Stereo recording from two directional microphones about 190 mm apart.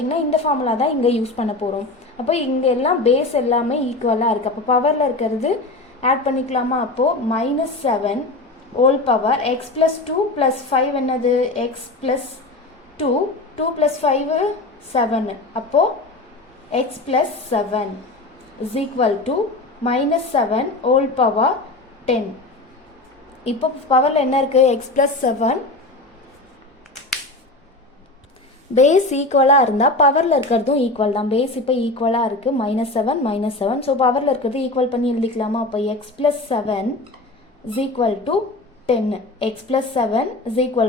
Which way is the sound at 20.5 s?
30° left (ahead or behind).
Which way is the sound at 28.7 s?
40° left (ahead or behind).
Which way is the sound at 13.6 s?
30° left (ahead or behind).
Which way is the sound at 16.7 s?
30° left (ahead or behind).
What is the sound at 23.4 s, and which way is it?
Speech, 30° left (ahead or behind).